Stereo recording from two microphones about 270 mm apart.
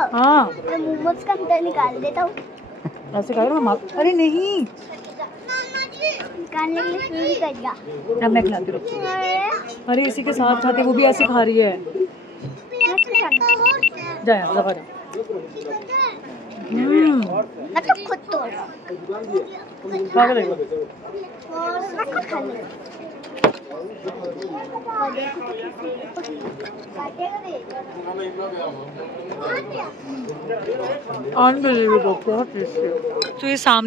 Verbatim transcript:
हाँ मोमोज का अंदर निकाल देता हूँ। ऐसे करो ना। अरे नहीं निकालने के लिए शुरू भी कर दिया। अब मैं खिलाती हूँ। अरे इसी के साथ खाते, वो भी ऐसे खा रही है। जा यार दबा जा। हम्म मैं तो खुद तोड़ रहा हूँ। खा के देखो। मैं खुद खा लूँगा। अनबिलीवेबल, बहुत टेस्टी। तो ये सामने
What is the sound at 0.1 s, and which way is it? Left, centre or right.
Speech, centre.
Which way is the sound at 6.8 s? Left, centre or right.
Right.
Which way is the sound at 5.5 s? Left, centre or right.
Right.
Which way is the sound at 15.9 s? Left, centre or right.
Right.